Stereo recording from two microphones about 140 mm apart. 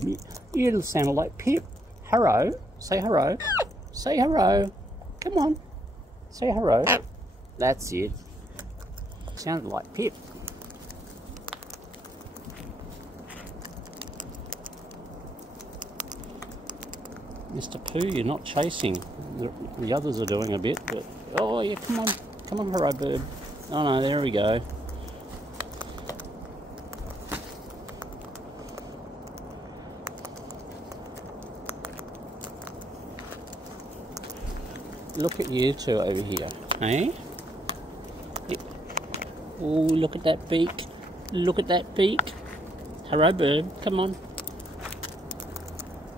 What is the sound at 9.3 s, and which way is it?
Speech, 25° right (ahead or behind).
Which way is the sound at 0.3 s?
20° right (ahead or behind).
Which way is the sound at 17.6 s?
35° right (ahead or behind).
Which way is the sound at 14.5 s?
75° right (ahead or behind).